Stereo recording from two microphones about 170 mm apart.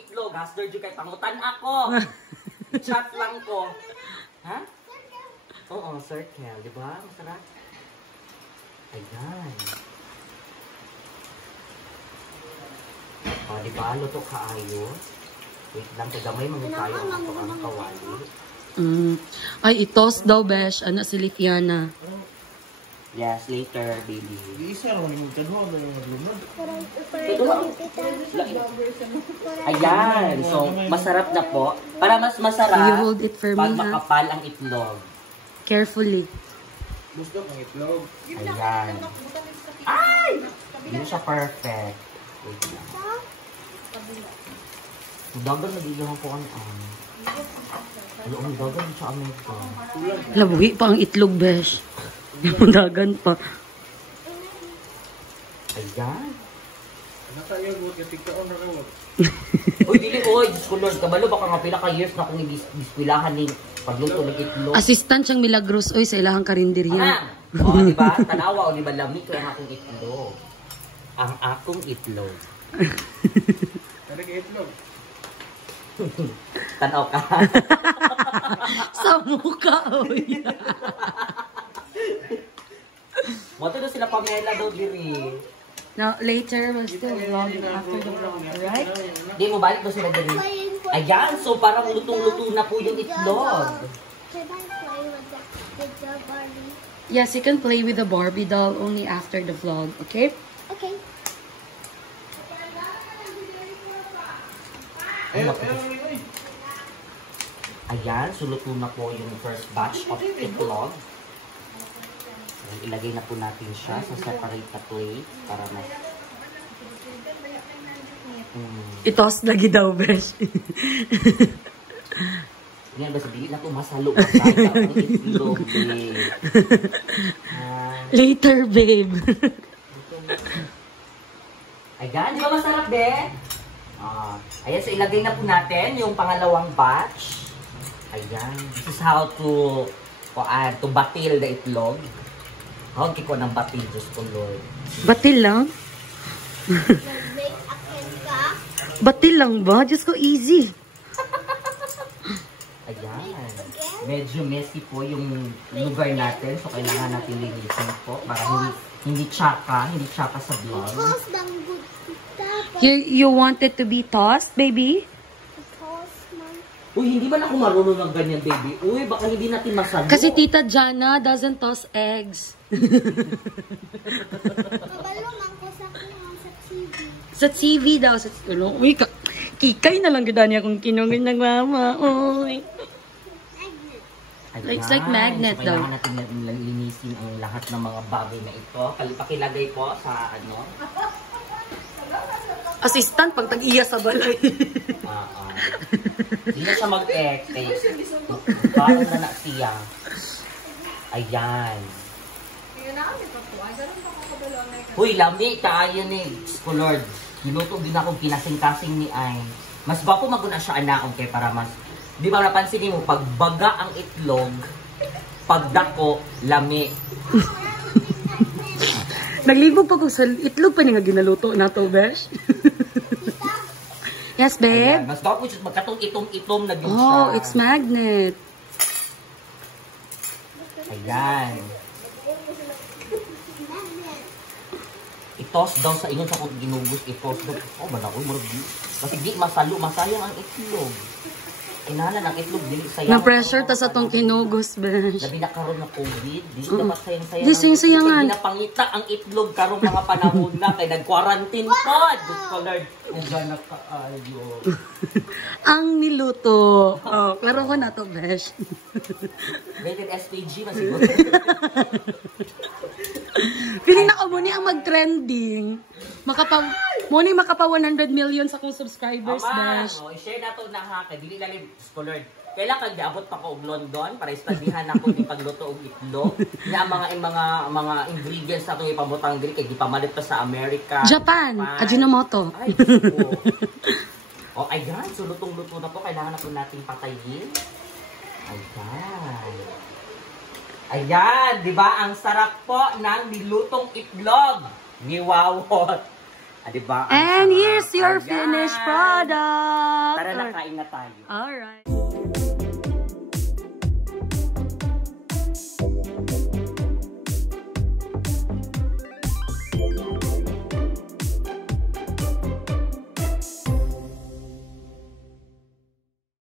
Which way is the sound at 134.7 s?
15° left (ahead or behind).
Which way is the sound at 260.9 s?
20° right (ahead or behind).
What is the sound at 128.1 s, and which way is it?
A woman's voice, 25° right (ahead or behind).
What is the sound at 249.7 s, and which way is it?
Speech, 15° right (ahead or behind).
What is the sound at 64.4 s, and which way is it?
Speech, 20° right (ahead or behind).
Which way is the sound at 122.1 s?
15° right (ahead or behind).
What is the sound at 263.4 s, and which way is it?
Speech, 20° right (ahead or behind).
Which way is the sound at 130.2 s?
10° right (ahead or behind).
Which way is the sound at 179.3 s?
15° right (ahead or behind).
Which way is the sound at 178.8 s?
35° right (ahead or behind).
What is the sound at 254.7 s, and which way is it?
Speech, 15° right (ahead or behind).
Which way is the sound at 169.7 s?
15° right (ahead or behind).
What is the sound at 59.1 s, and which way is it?
Speech, 10° right (ahead or behind).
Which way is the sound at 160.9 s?
20° right (ahead or behind).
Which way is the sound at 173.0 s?
20° right (ahead or behind).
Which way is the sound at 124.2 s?
20° right (ahead or behind).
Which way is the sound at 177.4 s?
30° right (ahead or behind).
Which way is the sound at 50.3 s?
10° right (ahead or behind).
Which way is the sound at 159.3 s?
Centre (ahead or behind).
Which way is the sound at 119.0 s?
10° right (ahead or behind).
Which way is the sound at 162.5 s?
25° right (ahead or behind).